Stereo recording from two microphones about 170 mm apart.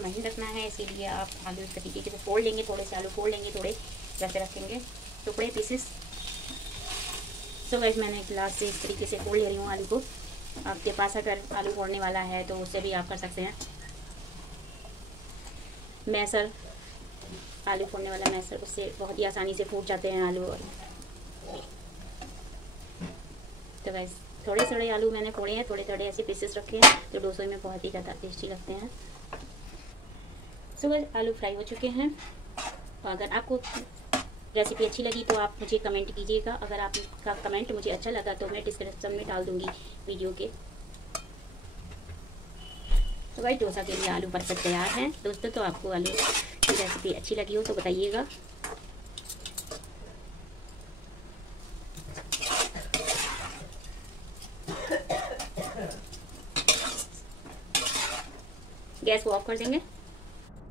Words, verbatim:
वहीं रखना है, इसीलिए आप आलू इस तरीके से फोड़ लेंगे, थोड़े से आलू फोड़ लेंगे, थोड़े वैसे रखेंगे टुकड़े पीसेस। सो गाइस मैंने गिलास से इस तरीके से फोड़ ले रही हूँ आलू को। आपके पास अगर आलू फोड़ने वाला है तो उससे भी आप कर सकते हैं। मैसर, आलू फोड़ने वाला मैसर, उससे बहुत ही आसानी से फूट जाते हैं आलू। तो गाइस थोड़े थोड़े आलू मैंने फोड़े हैं, थोड़े थोड़े ऐसे पीसेस रखे हैं जो डोसो में बहुत ही ज़्यादा टेस्टी लगते हैं। सो गाइस आलू फ्राई हो चुके हैं। तो अगर आपको रेसिपी अच्छी लगी तो आप मुझे कमेंट कीजिएगा। अगर आपका कमेंट मुझे अच्छा लगा तो मैं डिस्क्रिप्शन में डाल दूँगी वीडियो के। तो गाइस डोसा के लिए आलू परफेक्ट तैयार हैं दोस्तों। तो आपको आलू की रेसिपी अच्छी लगी हो तो बताइएगा। गैस को ऑफ कर देंगे।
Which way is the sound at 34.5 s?
25° right (ahead or behind).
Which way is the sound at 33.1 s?
25° right (ahead or behind).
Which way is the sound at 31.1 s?
30° right (ahead or behind).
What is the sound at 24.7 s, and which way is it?
A woman's voice, 20° right (ahead or behind).